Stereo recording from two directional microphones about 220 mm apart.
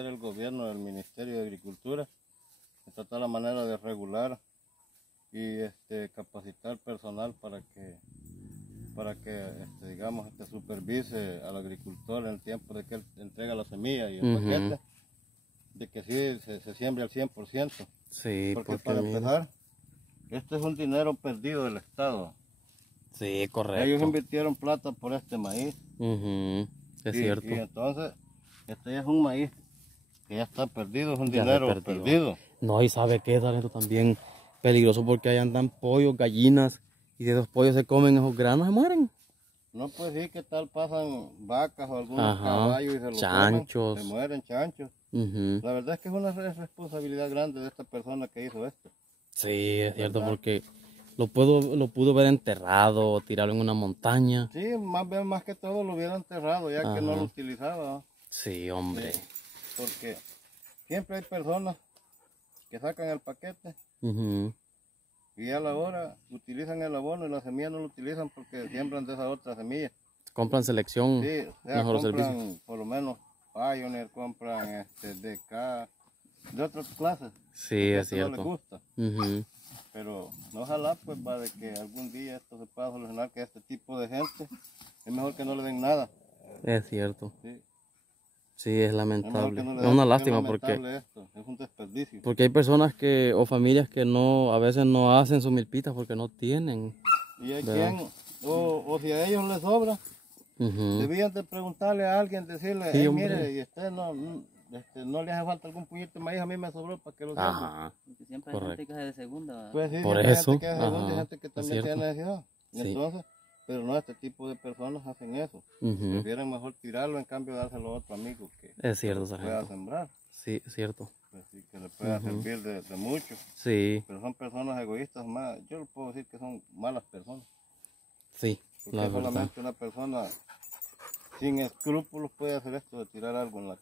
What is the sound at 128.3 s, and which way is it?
Speech, 25° right (ahead or behind).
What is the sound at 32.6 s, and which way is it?
Speech, 20° right (ahead or behind).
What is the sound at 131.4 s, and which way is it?
Speech, 15° right (ahead or behind).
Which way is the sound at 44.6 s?
15° right (ahead or behind).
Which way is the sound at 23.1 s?
Centre (ahead or behind).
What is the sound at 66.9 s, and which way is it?
Speech, 15° right (ahead or behind).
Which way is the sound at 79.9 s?
20° right (ahead or behind).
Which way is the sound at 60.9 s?
15° right (ahead or behind).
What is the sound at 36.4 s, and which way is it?
Speech, 10° right (ahead or behind).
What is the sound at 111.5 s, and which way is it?
Speech, 20° right (ahead or behind).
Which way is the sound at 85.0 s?
15° right (ahead or behind).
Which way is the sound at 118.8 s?
5° right (ahead or behind).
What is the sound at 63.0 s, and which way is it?
Speech, 20° right (ahead or behind).